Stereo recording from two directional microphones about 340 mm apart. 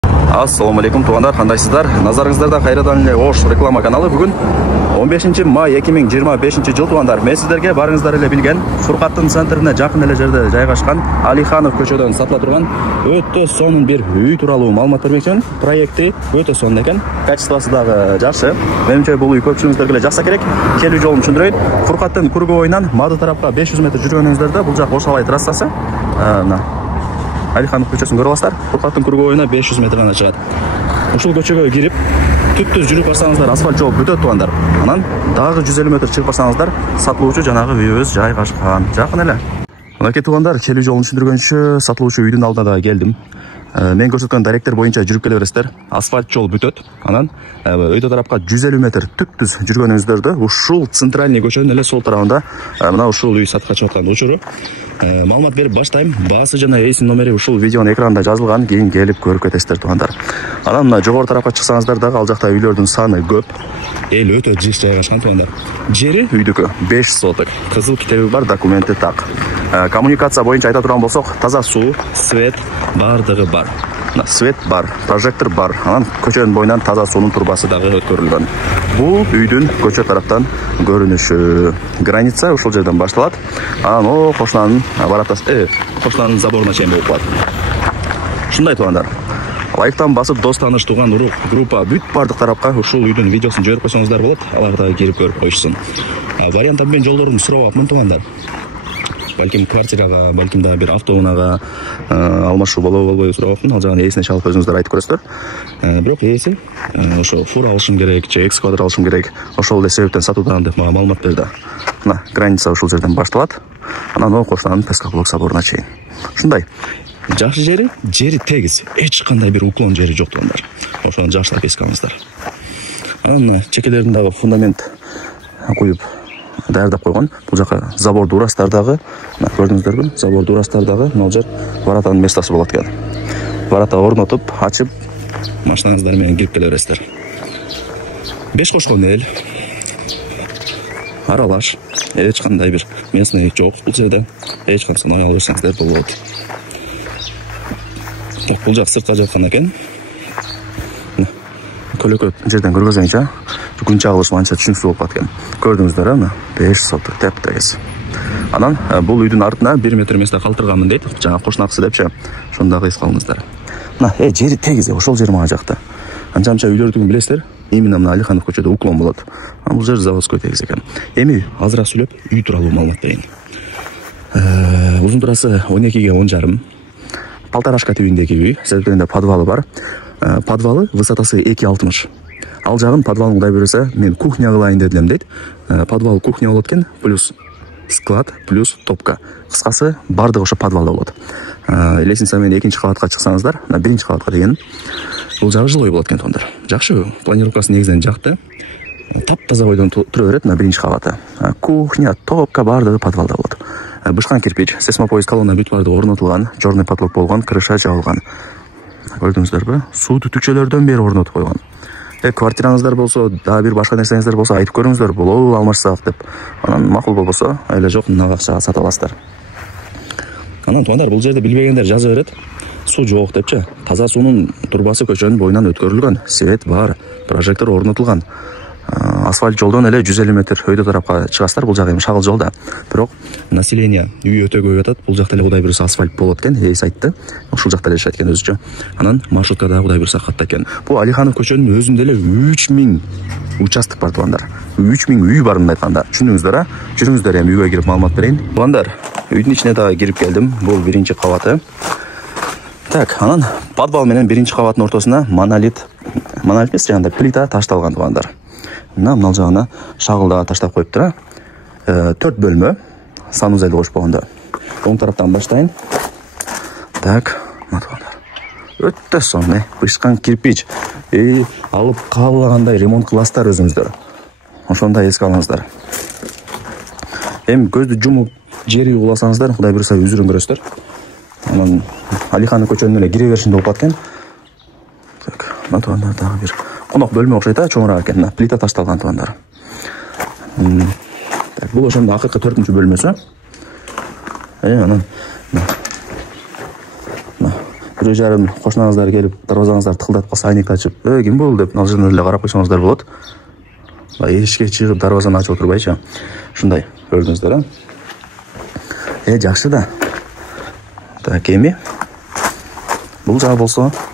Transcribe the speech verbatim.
Ассаламу алейкум, туғандар, қандайсыздар? Назарыңыздарда қайрадан Ош реклама каналы. Бүгін он бешинчи май эки миң жыйырма бешинчи жыл, туғандар. Мен сіздерге барыңыздар эле билген Фуркаттын центріне жақын эле жерде жайгашкан Алиханов көчөдөн сатыла турган өтө сонун бир үй тууралуу маалымат бермекчимин. Проекти өтө сонун экен, качествосы дагы жакшы. Менимче бул үй көпчүлүгүңүздөргө эле жакса керек. Келүү жолун түшүндүрөйүн. Фуркаттын Курговойунан Мады тарапка беш жүз метр жүргөнүңүздөрдө бул жак Ошалай трассасы. Алиханов көчөсүн көрүп аласыздар. Фуркаттын Курговойуна беш жүз метр гана чыгат. Ушул көчөгө кирип, түп-түз жүрүп барсаңыздар, асфальт жол бүтөт тугандар. Анан дагы жүз элүү метр чыгып барсаңыздар, сатылуучу жанагы үйүбүз жайгашкан. Жакын эле. Мынакей тугандар, келүү жолун түшүндүргөнчү сатылуучу үйдүн алдына да келдим. Мен көрсөткөн даректер боюнча жүрүп келе бересиздер. Асфальт жол бүтөт. Анан өйдө тарапка жүз элүү метр түп-түз жүргөнүңүздөрдө ушул центральный көчөнүн эле сол тарабында мына ушул үй сатка чыгып аткан учуру. Маалымат берип баштайм. Баасы жана эсин номери ушул видеонун экранында жазылган, кийин келип көрүп кетесиздер тугандар. Анан мына жогору тарапка чыксаңыздар дагы ал жакта үйлөрдүн саны көп. Эл өтө жыш жайгашкан тугандар. Жери үйдүкү беш соток. Кызыл китеби бар, документи так. Коммуникация боюнча айта турган болсок, таза суу, свет бардыгы бар. Свет бар, прожектор бар. Анан көчөнүн боюнан таза суунун турбасы дагы өткөрүлгөн. Бул үйдүн көчө тараптан көрүнүшү. Граница ушул жерден башталат. Анан о кошунанын баратас, э, кошунанын заборуна чейин болуп калат. Ушундай тугандар. Лайктан басып, дос таныш туган урук группа бүт бардык тарапка ушул үйдүн видеосун жиберип койсоңуздар болот. Алар дагы кирип көрүп коюшсун. Варианттан мен жолдорун сурап атмын тугандар. Балким квартирага, балким да бир автоунаага алмашуу болобу болбойбу сурап атмын. Ал жагын эсине чалып өзүңүздөр айтып көрөсүздөр. Бирок эси ошо фура алышым керек, же экскаватор алышым керек. Ошол эле себептен сатуудан деп мага маалымат берди. Мына граница ушул жерден башталат. Анан о кошунан Пескоблок соборуна чейин. Ушундай. Жакшы жери, жери тегиз. Эч кандай бир уклон жери жок тугандар. Ошону жакшылап эске алыңыздар. Анан чекелерин дагы фундамент коюп даярдап койгон. Бул жака заборду урастар дагы, көрдүңүздөрбү? Заборду урастар дагы, мына жер варатанын местасы болот экен. Варата орнотуп, ачып, машинаңыздар менен кирип келе бересиздер. беш кошкон эл. Аралаш, эч кандай бир местный жок бул жерде. Эч кандай ая берсеңиздер болот. Так, бул жак сыртка жаткан экен. Көлөкө жерден көргөзөйүнчү, күн чагылышы анча түшүнүксүз болуп калат экен. Көрдүңүздөр, мына беш соток теп-тегиз. Анан бул үйдүн артына бир метр месте калтырганмын дейт. Жана кошунакысы депчи. Ошону дагы эске алыңыздар. Мына, э, жери тегиз, ошол жер мага жакты. Анча-анча үйлөрдүн билесиздер, именно мына Алиханов көчөдө уклон болот. Анан бул жер заводской тегиз экен. Эми азыраак сүйлөп, үй тууралуу маалымат берейин. Узун турасы он экиге он жарым. Полторашка тибиндеги үй, себебинде подвалы бар. Подвалы высотасы эки алтымыш. Ал жагын подвалын кудай берсе, мен кухня кылайын дедим дейт. Подвал кухня болот экен, плюс склад, плюс топка. Кыскасы бардыгы ошо подвалда болот. Элесинсе мен экинчи кабатка чыксаңыздар, мына биринчи кабатка деген бул жагы жилой болот экен тондар. Жакшы, планировкасы негизинен жакты. Тап-таза бойдон тура берет мына биринчи кабаты. Кухня, топка бардыгы подвалда болот. Бышкан кирпич, сейсмопоиз колонна бүт бардыгы орнотулган, черный потолок болгон, крыша жабылган. Көрдүңүздөрбү? Суу түтүкчөлөрдөн бери орнотуп койгон. Деп квартираңыздар болсо, да бир башка нерсеңиздер болсо айтып көрүңүздөр, болобу алмашсак деп. Анан макул болбосо, айла жок, мына акчага сатып аласыздар. Анан туугандар, бул жерде билбегендер жаза берет. Суу жок депчи. Таза суунун турбасы көчөнүн боюнан өткөрүлгөн, свет бар, прожектор орнотулган. Асфальт жолдон эле жүз элүү метр өйдө тарапка чыгасыздар, бул жагы эми шагыл жолда. Бирок население үй өтө көп атат, бул жакта эле кудай буюрса асфальт болот экен, эйс айтты. Ушул жакта эле жашайт экен өзүчө. Анан маршрутка дагы кудай буюрса катта экен. Бул Алиханов көчөнүн өзүндө эле үч миң участок бар туугандар. үч миң үй бар мындай айтканда. Түшүнүңүздөр, а? Жүрүңүздөр, эми үйгө кирип маалымат берейин. Туугандар, үйдүн ичине дагы кирип келдим. Бул биринчи кабаты. Так, анан подвал менен биринчи кабаттын ортосуна монолит, монолит эмес, жана плита ташталган туугандар. Мына мына жагына шагылда таштап коюптур. төрт бөлмө, санузел коюп болгондо. Оң тараптан баштайын. Так, мына туугандар. Өтө сонный, бышкан кирпич. И алып каалагандай ремонт кыласыздар өзүңүздөр. Ошондой эске алыңыздар. Эми көздү жумуп жери уласаңыздар, кудай буюрса үзүрүн көрөсүздөр. Анан Алиханов көчөнүнө эле кире беришинде болуп аткан. Так, мына туугандар дагы бир конок бөлмө окшойт, а чоңураак экен. Мына плита ташталган туугандар. Так, бул ошондо акыркы төртүнчү бөлмөсү. Э, анан бир жарым кошунаңыздар келип, дарбазаңыздар тыкылдап калса, айнек ачып, "Э, ким бул?" деп ал жерден эле карап койсоңуздар болот. Эшикке чыгып, дарбазаны ачып отурбайчы. Ушундай көрдүңүздөр, а? Э, жакшы да. Так, эми бул жагы болсо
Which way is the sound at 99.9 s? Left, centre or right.
Right.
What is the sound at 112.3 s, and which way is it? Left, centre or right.
Speech, centre.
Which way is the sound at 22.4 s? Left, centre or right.
Centre.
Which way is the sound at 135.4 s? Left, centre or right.
Centre.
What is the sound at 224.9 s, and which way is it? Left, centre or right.
A man's voice, centre.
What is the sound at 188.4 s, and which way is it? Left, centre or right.
Speech, centre.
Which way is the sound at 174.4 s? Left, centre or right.
Centre.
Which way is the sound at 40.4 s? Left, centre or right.
Centre.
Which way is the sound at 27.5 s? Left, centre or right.
Centre.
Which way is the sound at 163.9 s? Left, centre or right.
Centre.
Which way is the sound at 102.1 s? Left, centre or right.
Centre.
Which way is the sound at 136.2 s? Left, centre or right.
Centre.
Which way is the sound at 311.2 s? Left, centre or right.
Centre.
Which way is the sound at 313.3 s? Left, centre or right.
Centre.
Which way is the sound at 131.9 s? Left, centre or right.
Centre.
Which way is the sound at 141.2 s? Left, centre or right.
Centre.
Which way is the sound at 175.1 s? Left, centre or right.
Centre.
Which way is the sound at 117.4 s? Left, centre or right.
Centre.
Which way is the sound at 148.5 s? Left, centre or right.
Centre.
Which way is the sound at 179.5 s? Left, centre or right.
Centre.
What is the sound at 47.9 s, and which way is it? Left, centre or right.
Speech, centre.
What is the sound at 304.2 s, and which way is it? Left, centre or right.
Speech, centre.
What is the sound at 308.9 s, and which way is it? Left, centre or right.
Speech, centre.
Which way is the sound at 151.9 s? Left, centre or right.
Centre.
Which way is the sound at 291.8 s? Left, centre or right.
Centre.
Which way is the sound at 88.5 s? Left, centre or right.
Centre.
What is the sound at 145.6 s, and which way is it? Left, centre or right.
Speech, right.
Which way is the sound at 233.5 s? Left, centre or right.
Centre.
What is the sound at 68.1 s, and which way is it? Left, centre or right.
Speech, centre.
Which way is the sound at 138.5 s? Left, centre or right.
Right.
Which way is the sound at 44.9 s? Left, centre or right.
Centre.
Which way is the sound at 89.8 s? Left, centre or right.
Centre.